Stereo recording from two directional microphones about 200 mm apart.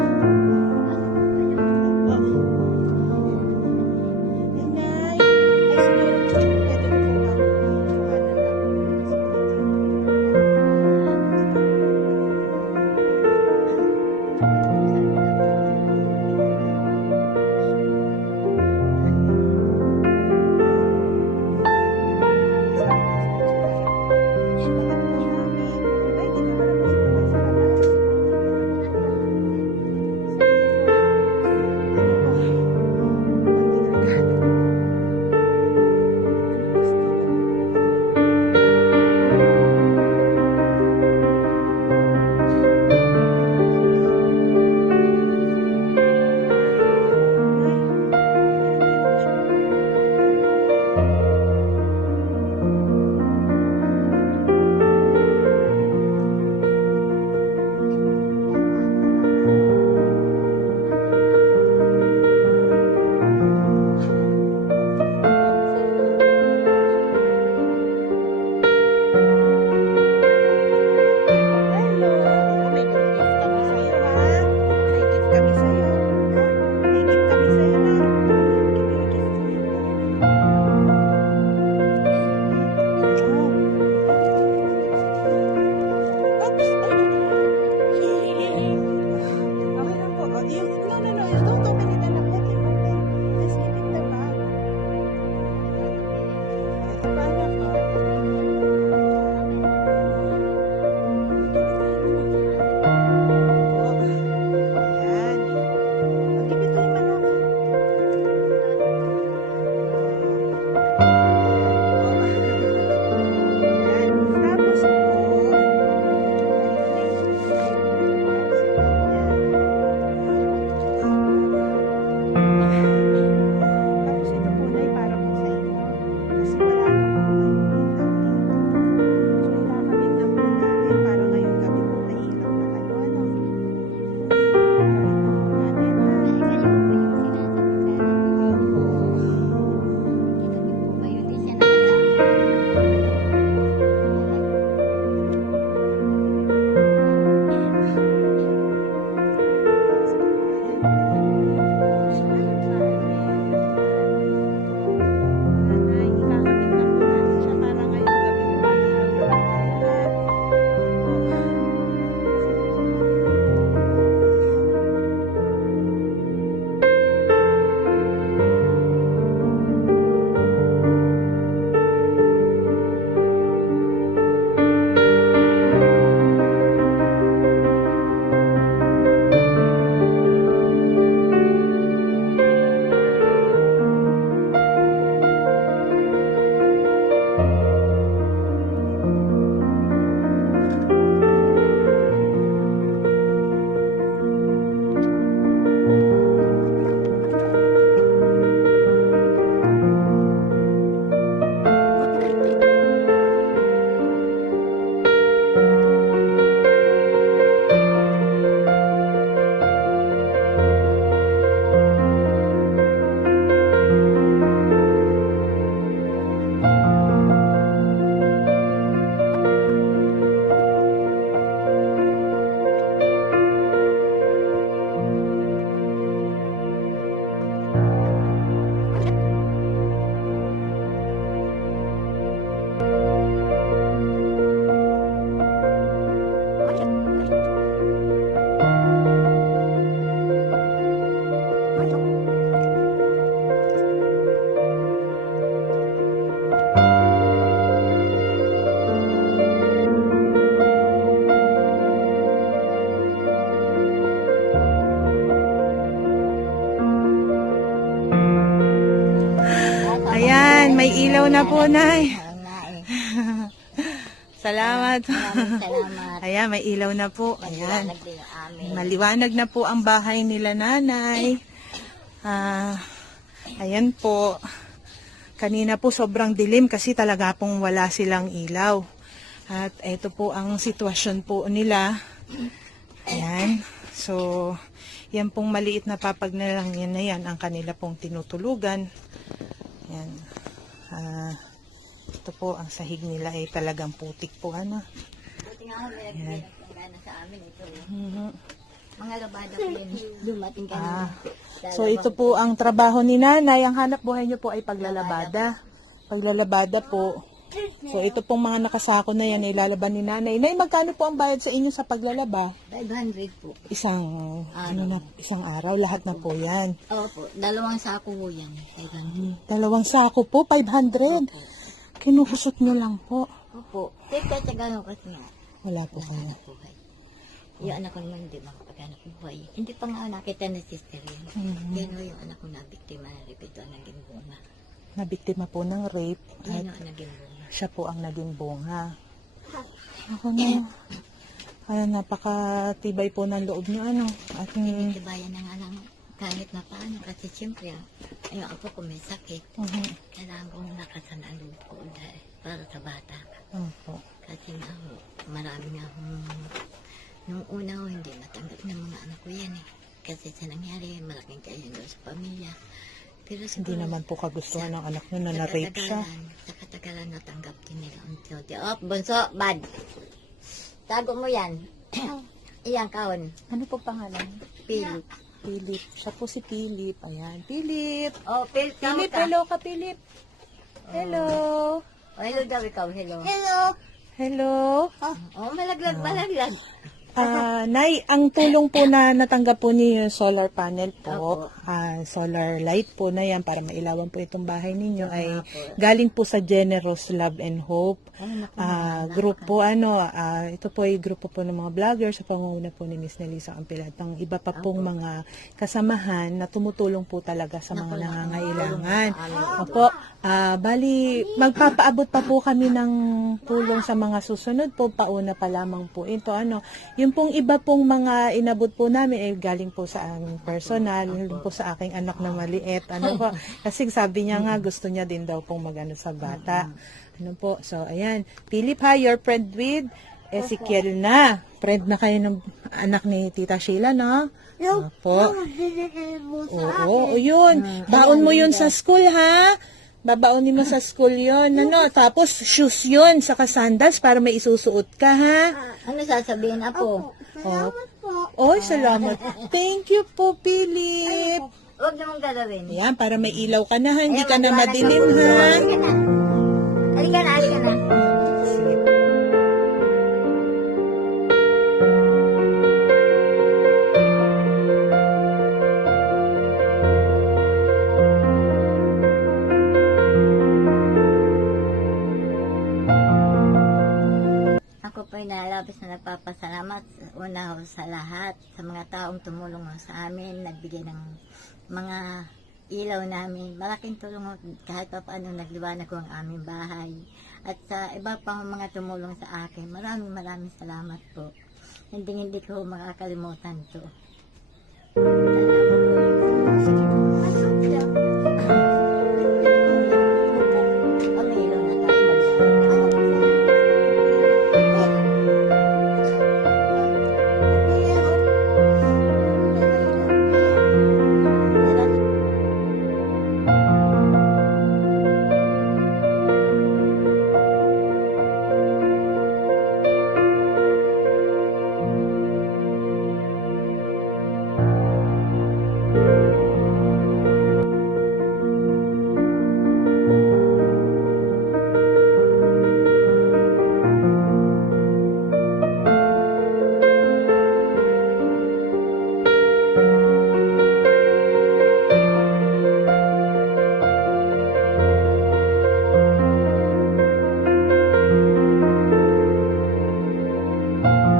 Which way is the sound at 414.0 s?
30° right (ahead or behind).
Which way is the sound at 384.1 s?
Centre (ahead or behind).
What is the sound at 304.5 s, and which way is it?
Speech, 10° left (ahead or behind).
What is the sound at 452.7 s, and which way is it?
Speech, 30° right (ahead or behind).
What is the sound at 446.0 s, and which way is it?
A woman's voice, centre (ahead or behind).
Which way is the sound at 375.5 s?
20° right (ahead or behind).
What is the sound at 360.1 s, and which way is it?
Speech, 15° right (ahead or behind).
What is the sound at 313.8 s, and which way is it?
Speech, 30° right (ahead or behind).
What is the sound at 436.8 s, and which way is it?
Speech, 60° right (ahead or behind).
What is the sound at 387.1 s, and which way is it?
A woman's voice, 30° right (ahead or behind).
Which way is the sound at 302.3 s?
25° right (ahead or behind).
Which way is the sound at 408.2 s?
40° right (ahead or behind).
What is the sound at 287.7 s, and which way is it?
Speech, centre (ahead or behind).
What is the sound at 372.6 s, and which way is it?
Speech, 10° left (ahead or behind).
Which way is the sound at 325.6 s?
25° right (ahead or behind).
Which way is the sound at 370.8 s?
15° left (ahead or behind).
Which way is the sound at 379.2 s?
5° right (ahead or behind).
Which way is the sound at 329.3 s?
5° right (ahead or behind).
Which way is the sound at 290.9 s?
15° right (ahead or behind).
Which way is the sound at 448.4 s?
45° right (ahead or behind).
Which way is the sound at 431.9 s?
55° right (ahead or behind).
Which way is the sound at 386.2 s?
Centre (ahead or behind).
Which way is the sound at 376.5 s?
20° right (ahead or behind).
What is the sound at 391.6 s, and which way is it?
Speech, 40° right (ahead or behind).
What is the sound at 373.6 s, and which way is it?
Speech, centre (ahead or behind).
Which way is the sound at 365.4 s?
35° right (ahead or behind).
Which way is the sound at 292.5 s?
15° right (ahead or behind).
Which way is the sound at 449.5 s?
25° right (ahead or behind).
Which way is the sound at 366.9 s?
10° right (ahead or behind).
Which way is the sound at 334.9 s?
30° right (ahead or behind).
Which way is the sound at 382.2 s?
10° left (ahead or behind).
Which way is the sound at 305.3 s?
15° right (ahead or behind).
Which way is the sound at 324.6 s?
5° right (ahead or behind).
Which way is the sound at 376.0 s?
Centre (ahead or behind).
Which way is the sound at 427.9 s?
40° right (ahead or behind).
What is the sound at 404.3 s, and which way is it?
Speech, 40° right (ahead or behind).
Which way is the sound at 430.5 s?
30° right (ahead or behind).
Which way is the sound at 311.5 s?
20° right (ahead or behind).